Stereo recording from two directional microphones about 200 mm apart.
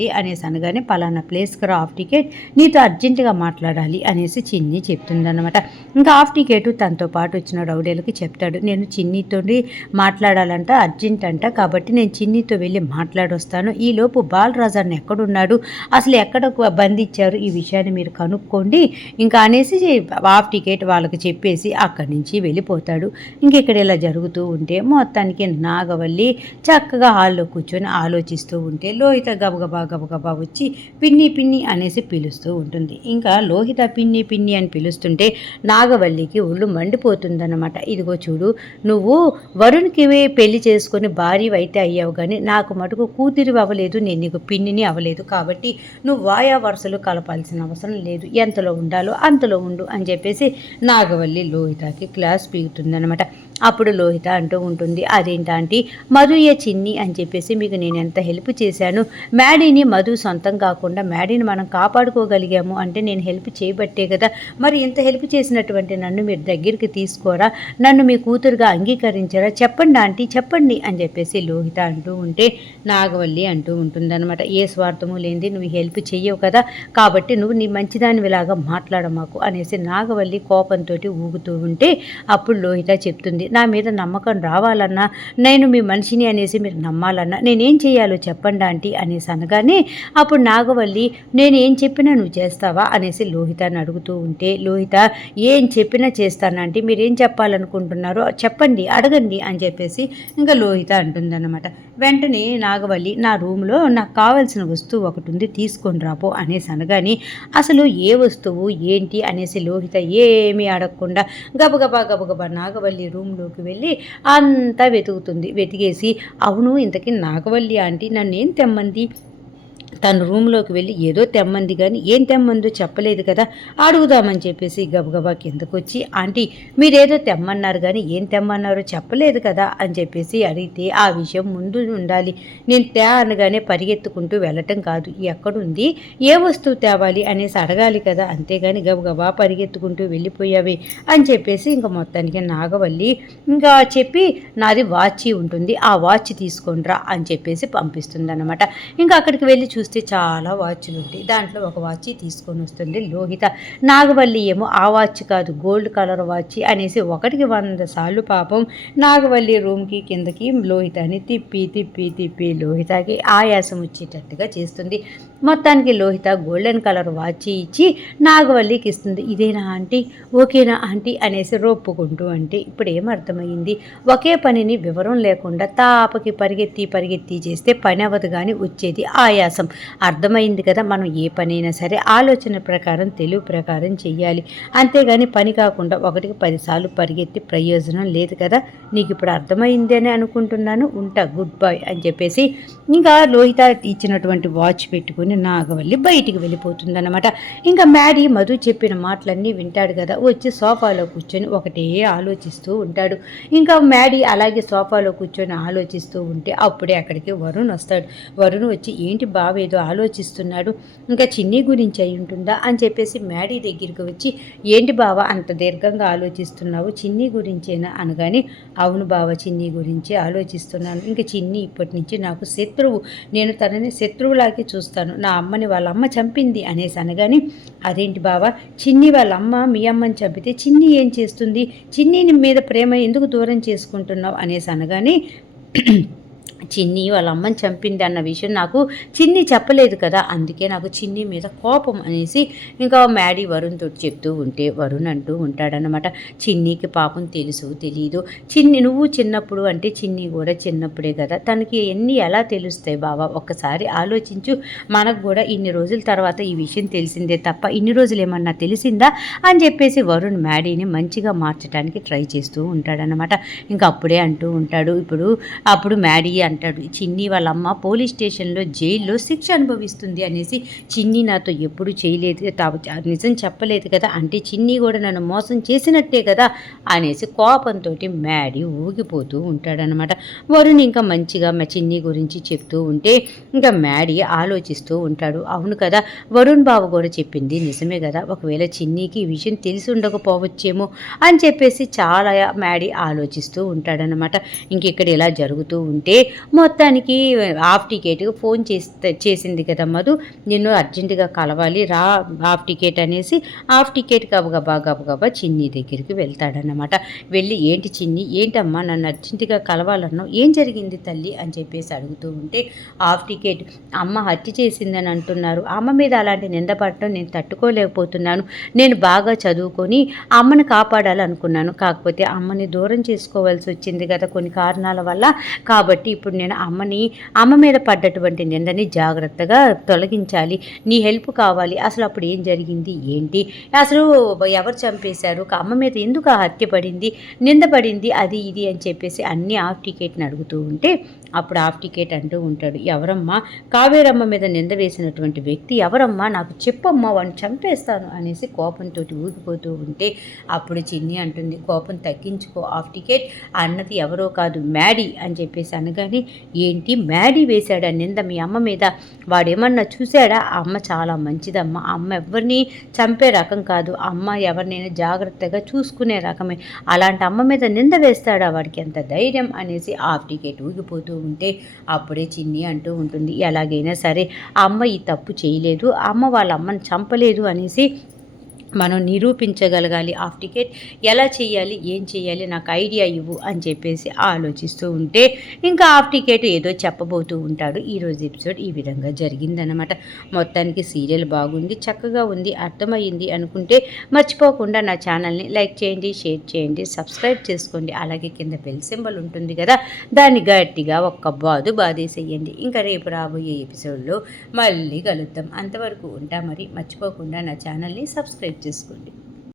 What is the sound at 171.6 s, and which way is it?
A woman's voice, 20° left (ahead or behind).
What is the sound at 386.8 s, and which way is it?
Speech, 5° right (ahead or behind).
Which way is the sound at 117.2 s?
25° left (ahead or behind).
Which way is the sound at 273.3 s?
25° left (ahead or behind).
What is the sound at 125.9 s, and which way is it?
A woman's voice, 5° left (ahead or behind).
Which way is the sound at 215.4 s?
30° left (ahead or behind).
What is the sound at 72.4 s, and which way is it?
A woman's voice, 30° left (ahead or behind).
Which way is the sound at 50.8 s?
25° left (ahead or behind).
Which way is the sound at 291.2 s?
5° left (ahead or behind).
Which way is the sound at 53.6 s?
5° right (ahead or behind).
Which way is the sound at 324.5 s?
15° left (ahead or behind).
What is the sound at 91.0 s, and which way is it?
A woman's voice, centre (ahead or behind).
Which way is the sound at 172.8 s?
5° left (ahead or behind).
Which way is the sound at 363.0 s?
15° left (ahead or behind).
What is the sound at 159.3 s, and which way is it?
Speech, 20° left (ahead or behind).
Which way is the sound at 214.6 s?
5° left (ahead or behind).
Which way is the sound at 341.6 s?
20° left (ahead or behind).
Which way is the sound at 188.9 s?
10° left (ahead or behind).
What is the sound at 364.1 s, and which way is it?
A woman's voice, centre (ahead or behind).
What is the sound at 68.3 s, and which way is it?
A woman's voice, 5° right (ahead or behind).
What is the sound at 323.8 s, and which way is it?
A woman's voice, centre (ahead or behind).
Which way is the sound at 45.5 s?
15° left (ahead or behind).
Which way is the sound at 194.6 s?
35° left (ahead or behind).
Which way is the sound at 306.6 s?
5° left (ahead or behind).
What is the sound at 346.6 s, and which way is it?
A woman's voice, 15° left (ahead or behind).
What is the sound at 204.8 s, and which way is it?
Speech, 15° left (ahead or behind).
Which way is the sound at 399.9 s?
10° right (ahead or behind).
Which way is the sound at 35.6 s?
20° left (ahead or behind).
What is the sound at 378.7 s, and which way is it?
A woman's voice, 25° left (ahead or behind).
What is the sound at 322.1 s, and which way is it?
Speech, 15° left (ahead or behind).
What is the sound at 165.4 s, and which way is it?
A woman's voice, 5° right (ahead or behind).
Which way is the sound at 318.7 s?
5° right (ahead or behind).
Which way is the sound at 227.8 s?
25° left (ahead or behind).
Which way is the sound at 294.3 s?
25° left (ahead or behind).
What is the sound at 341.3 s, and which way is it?
A woman's voice, 5° left (ahead or behind).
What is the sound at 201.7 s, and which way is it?
A woman's voice, 40° left (ahead or behind).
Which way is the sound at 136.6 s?
15° left (ahead or behind).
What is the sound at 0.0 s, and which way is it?
A woman's voice, 5° left (ahead or behind).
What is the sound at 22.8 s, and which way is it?
Speech, 5° right (ahead or behind).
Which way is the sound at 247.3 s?
20° left (ahead or behind).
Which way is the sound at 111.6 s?
15° left (ahead or behind).